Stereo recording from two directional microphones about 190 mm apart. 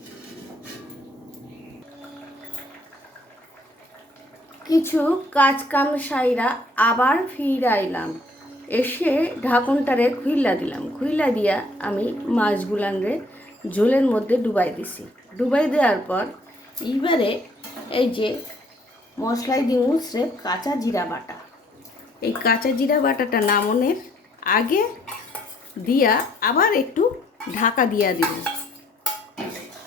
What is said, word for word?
কিছু কাজ কাম সাইরা আবার ফিরে আইলাম, এসে ঢাকনটারে খুইলা দিলাম। খুইলা দিয়া আমি মাছগুলানরে ঝোলের মধ্যে ডুবাই দিছি। ডুবাই দেওয়ার পর এইবারে এই যে মশলাই দিব সে কাঁচা জিরা বাটা। এই কাঁচা জিরা বাটাটা নামানোর আগে দিয়া আবার একটু ঢাকা দিয়া দিব।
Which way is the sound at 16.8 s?
25° left (ahead or behind).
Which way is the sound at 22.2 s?
50° left (ahead or behind).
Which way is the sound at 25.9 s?
50° left (ahead or behind).